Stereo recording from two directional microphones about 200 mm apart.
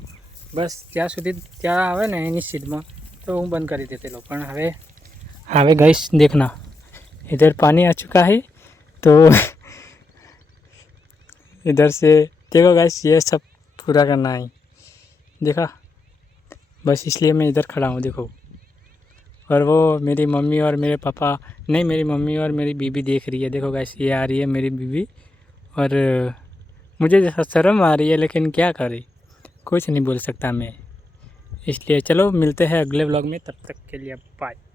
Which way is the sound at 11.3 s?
15° left (ahead or behind).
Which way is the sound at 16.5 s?
15° left (ahead or behind).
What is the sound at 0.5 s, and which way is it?
Speech, 20° right (ahead or behind).